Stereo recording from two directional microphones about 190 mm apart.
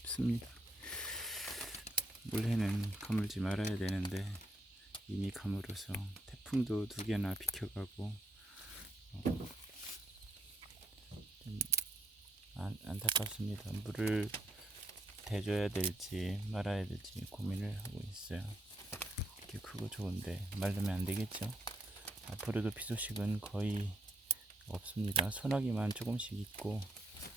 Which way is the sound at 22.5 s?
5° right (ahead or behind).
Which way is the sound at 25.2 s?
5° right (ahead or behind).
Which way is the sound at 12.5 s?
5° right (ahead or behind).